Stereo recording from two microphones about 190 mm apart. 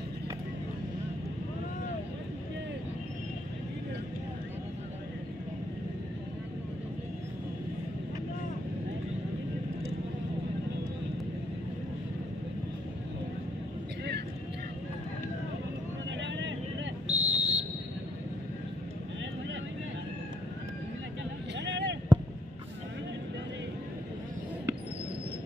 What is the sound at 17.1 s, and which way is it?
Vehicle, 35° right (ahead or behind).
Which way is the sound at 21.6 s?
65° right (ahead or behind).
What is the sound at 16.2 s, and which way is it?
Vehicle, 70° right (ahead or behind).